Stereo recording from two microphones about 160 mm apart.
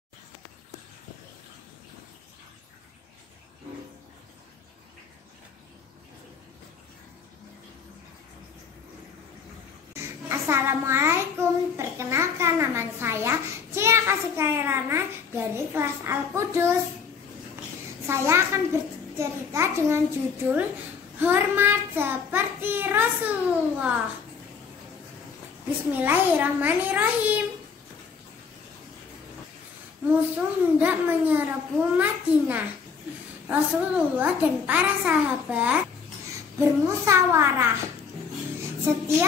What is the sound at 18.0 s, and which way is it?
A child's voice, 15° right (ahead or behind).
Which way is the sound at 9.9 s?
15° right (ahead or behind).